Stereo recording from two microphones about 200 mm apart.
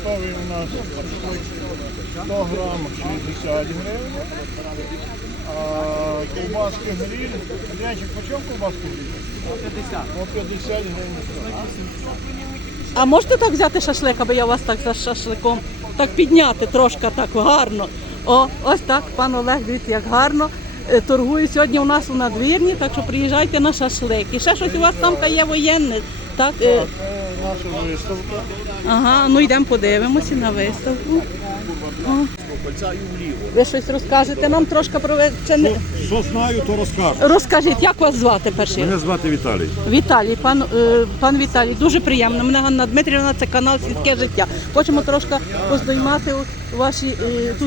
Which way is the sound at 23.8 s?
25° left (ahead or behind).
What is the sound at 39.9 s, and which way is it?
Speech, 20° left (ahead or behind).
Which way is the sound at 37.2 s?
15° left (ahead or behind).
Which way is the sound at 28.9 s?
50° left (ahead or behind).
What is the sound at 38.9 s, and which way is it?
Speech, 10° left (ahead or behind).